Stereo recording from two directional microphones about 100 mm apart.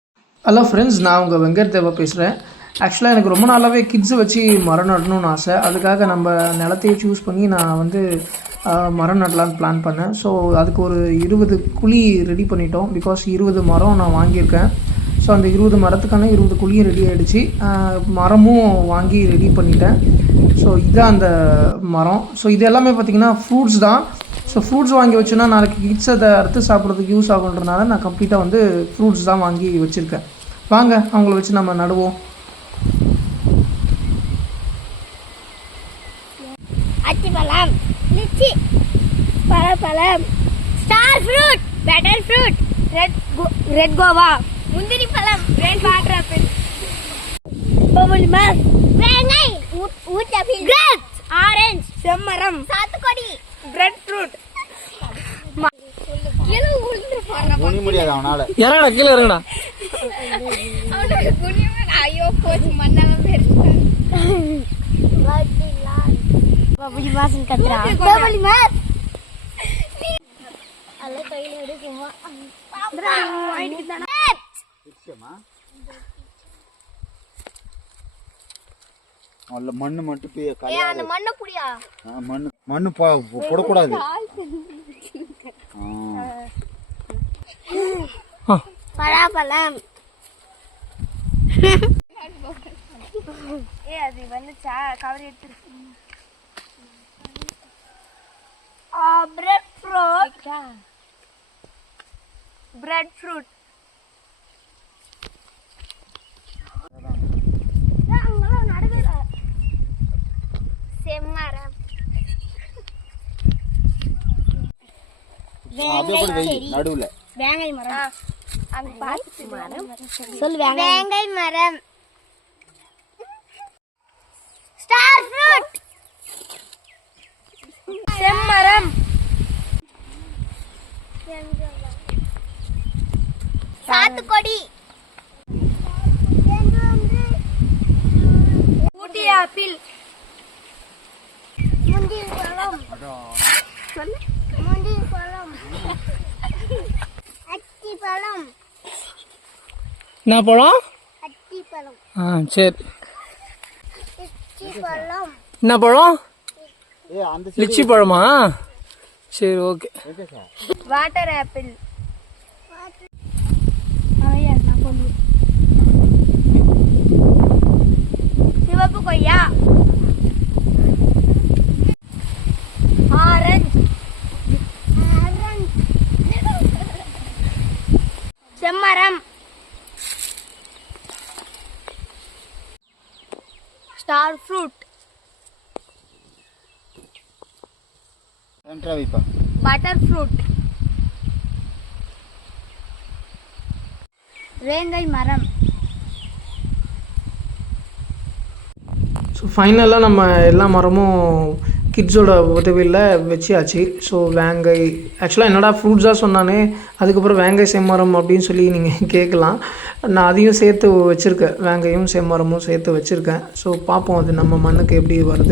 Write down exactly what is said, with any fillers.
Hello friends, நான் உங்கள் வெங்கட் தேவா பேசுகிறேன். ஆக்சுவலாக எனக்கு ரொம்ப நாளாகவே கிட்ஸை வச்சு மரம் நடணும்னு ஆசை. அதுக்காக நம்ம நிலத்தையே சூஸ் பண்ணி நான் வந்து மரம் நடலான்னு பிளான் பண்ணேன். ஸோ அதுக்கு ஒரு இருபது குழி ரெடி பண்ணிட்டோம். பிகாஸ் இருபது மரம் நான் வாங்கியிருக்கேன். ஸோ அந்த இருபது மரத்துக்கான இருபது குழியும் ரெடி ஆகிடுச்சு. மரமும் வாங்கி ரெடி பண்ணிட்டேன். ஸோ இதுதான் அந்த மரம். ஸோ இது எல்லாமே பார்த்திங்கன்னா ஃப்ரூட்ஸ் தான். ஸோ ஃப்ரூட்ஸ் வாங்கி வச்சோன்னா நாளைக்கு கிட்ஸ் அதை அறுத்து சாப்பிட்றதுக்கு யூஸ் ஆகுன்றதுனால நான் கம்ப்ளீட்டாக வந்து ஃப்ரூட்ஸ் தான் வாங்கி வச்சுருக்கேன். வாங்க அவங்கள வச்சு நம்ம நடுவோம். அத்திப்பழம், lychee, பழப்பழம், star fruit, butter fruit, red red Goa, முந்திரி பழம், ரெட் வாட்டர் ஆப்பிள், பபுள் மஸ், வேங்கை, ஊட்டப்பிள், கிரேப்ஸ், ஆரஞ்சு, செம்மரம், சாத்துக்குடி, பிரெட் ஃப்ரூட். கீழே உளுந்து போறா போனி முடியாது அவனால. இறங்கடா கீழே இறங்கடா. அவனுக்கு புனியமே ஐயோ போச்சு மண்ணால பெருசா. வாடிலா பபுள் வாசன் கத்ரா. பபுள் மஸ். அல்ல கையில எடுக்குமா. அம்மா வாடிதானா. இச்சமா. அல்ல மண்ணு மட்டும் பே காயா. ஏ அந்த மண்ண புடியா. மண்ணு மண்ணு போட கூடாது. பழாப்பழம். ஏ அது வந்துச்சா கவர் எடுத்து. ஆ பிரெட் ஃப்ரூட். Bread fruit. செம்மரம். நடுவுல வேங்கை மரம். அந்த பாத்து மரம் சொல்லு. வேங்கை மரம். Star fruit. செம்மரம். சாத்துக்குடி. ஊட்டி ஆப்பிள். முந்திரி பழம். சொல்லு. முந்திரி பழம். அத்தி பழம். என்ன பழம்? அத்தி பழம். ஆ சரி. லிச்சி பழம். என்ன பழம்? ஏ அந்த லிச்சி பழமா? சரி ஓகே. Water apple. ஆயா நான் போடு. சிவப்பு கொய்யா. Orange. செம்மரம். Star fruit. Butter fruit. வேங்கை மரம். ஸோ ஃபைனலாக நம்ம எல்லா மரமும் கிட்ஸோட உதவியில் வச்சியாச்சு. ஸோ வேங்கை ஆக்சுவலாக என்னடா ஃப்ரூட்ஸாக சொன்னானே, அதுக்கப்புறம் வேங்கை செம்மரம் அப்படின்னு சொல்லி நீங்கள் கேட்கலாம். நான் அதையும் சேர்த்து வச்சுருக்கேன். வேங்கையும் செம்மரமும் சேர்த்து வச்சுருக்கேன். ஸோ பார்ப்போம் அது நம்ம மண்ணுக்கு எப்படி வருது.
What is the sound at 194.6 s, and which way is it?
Speech, 30° left (ahead or behind).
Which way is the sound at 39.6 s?
20° left (ahead or behind).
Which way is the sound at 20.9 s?
25° right (ahead or behind).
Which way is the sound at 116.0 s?
55° left (ahead or behind).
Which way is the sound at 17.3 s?
25° right (ahead or behind).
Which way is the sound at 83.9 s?
50° left (ahead or behind).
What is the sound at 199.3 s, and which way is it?
Speech, 25° right (ahead or behind).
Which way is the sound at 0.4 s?
30° right (ahead or behind).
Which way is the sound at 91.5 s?
Centre (ahead or behind).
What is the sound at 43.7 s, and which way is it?
Speech, 20° left (ahead or behind).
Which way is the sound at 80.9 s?
20° left (ahead or behind).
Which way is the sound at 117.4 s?
90° left.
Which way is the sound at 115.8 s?
40° left (ahead or behind).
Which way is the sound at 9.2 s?
35° right (ahead or behind).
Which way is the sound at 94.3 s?
5° right (ahead or behind).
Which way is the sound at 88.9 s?
20° left (ahead or behind).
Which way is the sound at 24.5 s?
25° right (ahead or behind).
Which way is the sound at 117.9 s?
15° left (ahead or behind).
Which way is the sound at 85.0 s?
60° left (ahead or behind).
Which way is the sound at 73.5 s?
Centre (ahead or behind).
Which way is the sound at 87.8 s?
35° left (ahead or behind).